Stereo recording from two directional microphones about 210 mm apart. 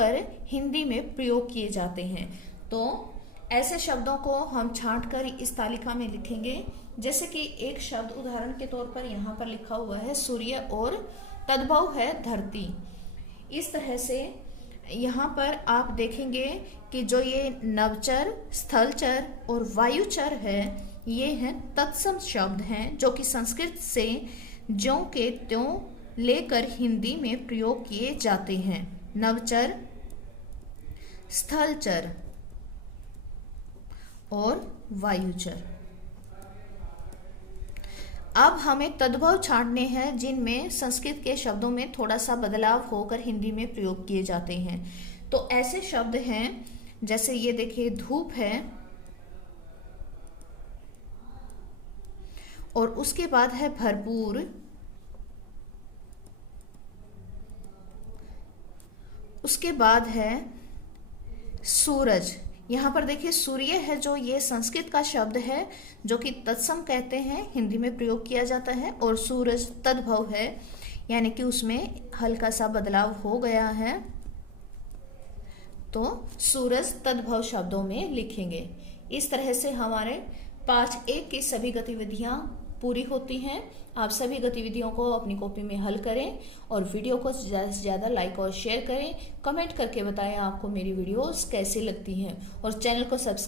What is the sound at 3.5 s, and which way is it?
A woman's voice, 40° left (ahead or behind).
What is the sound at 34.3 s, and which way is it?
A woman's voice, 45° left (ahead or behind).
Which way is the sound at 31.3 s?
45° left (ahead or behind).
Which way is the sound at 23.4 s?
45° left (ahead or behind).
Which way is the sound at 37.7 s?
45° left (ahead or behind).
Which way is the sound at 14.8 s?
40° left (ahead or behind).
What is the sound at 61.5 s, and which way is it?
A woman's voice, 45° left (ahead or behind).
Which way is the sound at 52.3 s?
45° left (ahead or behind).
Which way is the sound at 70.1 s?
45° left (ahead or behind).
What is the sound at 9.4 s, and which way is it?
A woman's voice, 30° left (ahead or behind).